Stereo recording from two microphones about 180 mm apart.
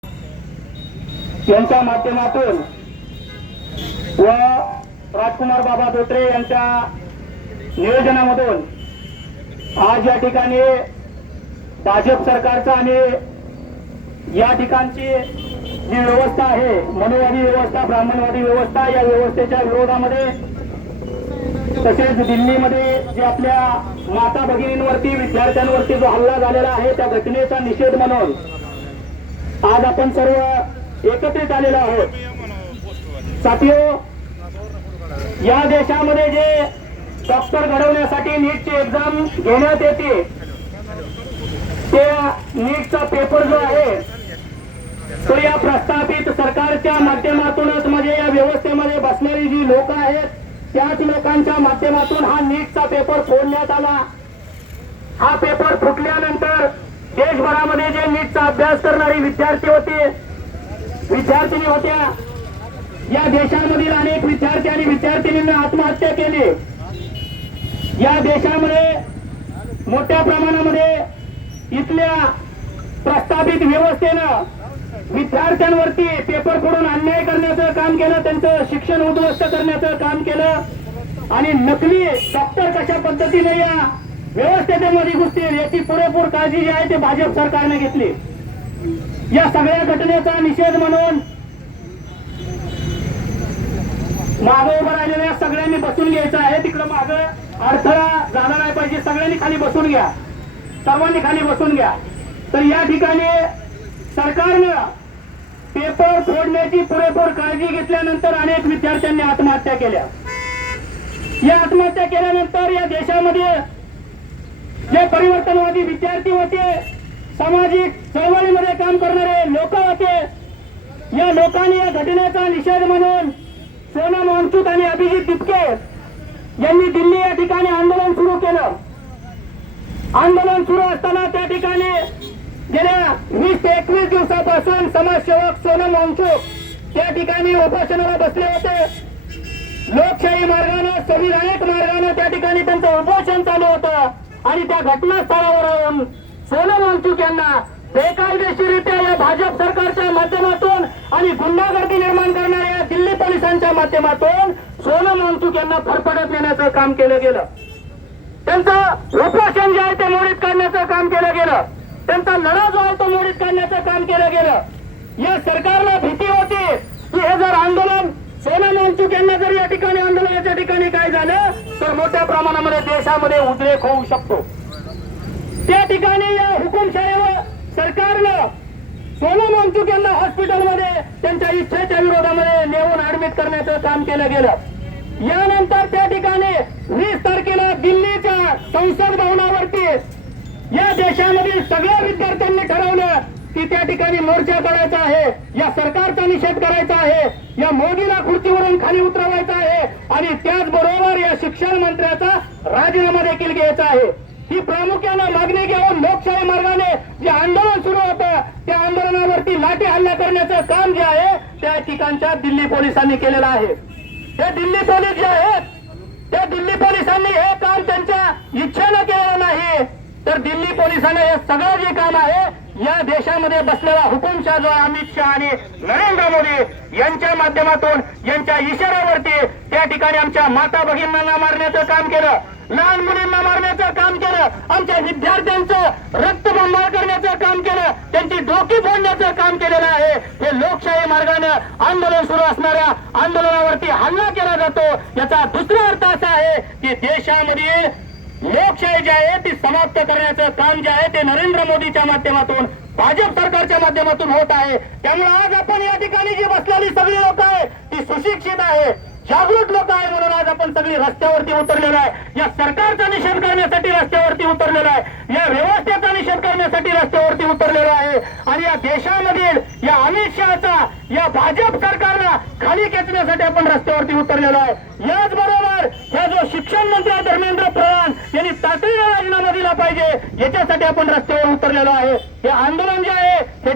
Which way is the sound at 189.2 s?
50° left (ahead or behind).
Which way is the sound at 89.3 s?
50° left (ahead or behind).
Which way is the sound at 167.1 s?
15° left (ahead or behind).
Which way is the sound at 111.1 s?
50° left (ahead or behind).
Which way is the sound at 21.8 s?
50° left (ahead or behind).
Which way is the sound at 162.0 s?
15° left (ahead or behind).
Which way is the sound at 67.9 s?
50° left (ahead or behind).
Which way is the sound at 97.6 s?
45° left (ahead or behind).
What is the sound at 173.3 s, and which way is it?
Speech, 35° left (ahead or behind).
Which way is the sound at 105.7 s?
50° left (ahead or behind).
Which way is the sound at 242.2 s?
35° left (ahead or behind).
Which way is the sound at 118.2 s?
50° left (ahead or behind).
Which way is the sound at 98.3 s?
50° left (ahead or behind).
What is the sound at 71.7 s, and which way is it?
Mouse, 45° left (ahead or behind).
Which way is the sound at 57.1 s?
10° left (ahead or behind).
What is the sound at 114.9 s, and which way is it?
A man's voice, 45° left (ahead or behind).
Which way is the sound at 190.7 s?
50° left (ahead or behind).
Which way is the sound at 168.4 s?
35° right (ahead or behind).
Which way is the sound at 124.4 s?
40° left (ahead or behind).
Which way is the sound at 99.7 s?
50° left (ahead or behind).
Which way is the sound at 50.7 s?
50° left (ahead or behind).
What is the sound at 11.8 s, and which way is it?
Speech, 50° left (ahead or behind).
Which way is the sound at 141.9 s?
50° left (ahead or behind).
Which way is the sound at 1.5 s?
45° left (ahead or behind).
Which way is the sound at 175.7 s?
45° left (ahead or behind).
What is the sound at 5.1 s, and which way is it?
Speech, 50° left (ahead or behind).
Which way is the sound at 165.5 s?
40° left (ahead or behind).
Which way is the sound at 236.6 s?
40° left (ahead or behind).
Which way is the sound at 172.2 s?
10° right (ahead or behind).